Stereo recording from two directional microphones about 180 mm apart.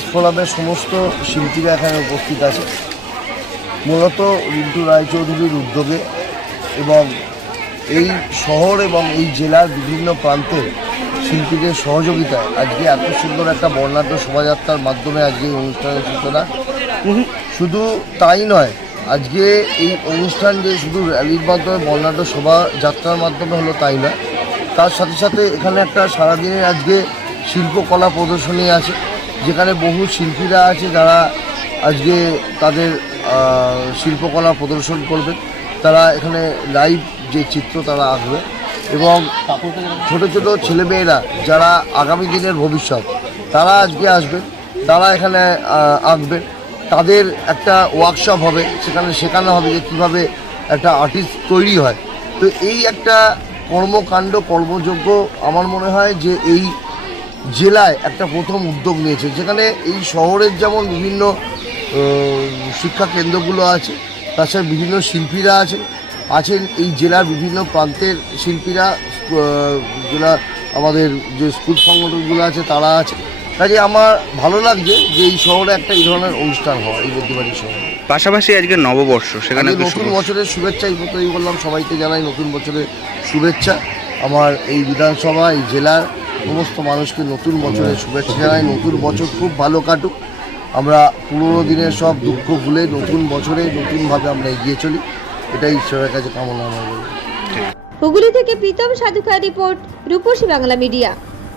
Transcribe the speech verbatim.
ফলাদের সমস্ত শিল্পীরা এখানে উপস্থিত আছে। মূলত রিন্টু রায়চৌধুরীর উদ্যোগে এবং এই শহর এবং এই জেলার বিভিন্ন প্রান্তে শিল্পীদের সহযোগিতায় আজকে এত সুন্দর একটা বর্ণাঢ্য শোভাযাত্রার মাধ্যমে আজকে এই অনুষ্ঠানের সূচনা। শুধু তাই নয়, আজকে এই অনুষ্ঠান যে শুধু র্যালির মাধ্যমে বর্ণাঢ্য শোভাযাত্রার মাধ্যমে হলো তাই নয়, তার সাথে সাথে এখানে একটা সারাদিনের আজকে শিল্পকলা প্রদর্শনী আছে, যেখানে বহু শিল্পীরা আছে যারা আজকে তাদের শিল্পকলা প্রদর্শন করবে। তারা এখানে লাইভ যে চিত্র তারা আঁকবে এবং ছোটো ছোটো ছেলেমেয়েরা যারা আগামী দিনের ভবিষ্যৎ তারা আজকে আসবেন, তারা এখানে আঁকবেন। তাদের একটা ওয়ার্কশপ হবে, সেখানে শেখানো হবে যে কীভাবে একটা আর্টিস্ট তৈরি হয়। তো এই একটা কর্মকাণ্ড কর্মযোগ্য আমার মনে হয় যে এই জেলায় একটা প্রথম উদ্যোগ নিয়েছে, যেখানে এই শহরের যেমন বিভিন্ন শিক্ষা কেন্দ্রগুলো আছে, তাছাড়া বিভিন্ন শিল্পীরা আছেন আছেন এই জেলার বিভিন্ন প্রান্তের শিল্পীরা, জেলা আমাদের যে স্কুল সংগঠনগুলো আছে তারা আছে। কাজে আমার ভালো লাগছে যে এই শহরে একটা এই ধরনের অনুষ্ঠান হয় এই বদ্যিবাড়ি শহরে। পাশাপাশি আজকে নববর্ষ, সেখানে নতুন বছরের শুভেচ্ছা এই মতোই বললাম, সবাইকে জানাই নতুন বছরের শুভেচ্ছা। আমার এই বিধানসভা এই জেলার সমস্ত মানুষকে নতুন বছরের শুভেচ্ছা জানাই। নতুন বছর খুব ভালো কাটুক, আমরা পুরোনো দিনের সব দুঃখ ভুলে নতুন বছরে নতুনভাবে আমরা এগিয়ে চলি, এটাই ঈশ্বরের কাছে কামনা আমার। হুগলি থেকে প্রীতম সাধুকার রিপোর্ট, রূপসী বাংলা মিডিয়া।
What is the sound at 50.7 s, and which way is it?
A man's voice, 15° left (ahead or behind).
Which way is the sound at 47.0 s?
30° left (ahead or behind).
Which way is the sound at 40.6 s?
30° left (ahead or behind).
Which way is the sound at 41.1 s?
10° left (ahead or behind).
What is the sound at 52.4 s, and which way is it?
Speech, 30° left (ahead or behind).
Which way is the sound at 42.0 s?
25° left (ahead or behind).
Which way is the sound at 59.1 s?
25° left (ahead or behind).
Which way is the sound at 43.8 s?
30° left (ahead or behind).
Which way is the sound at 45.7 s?
10° left (ahead or behind).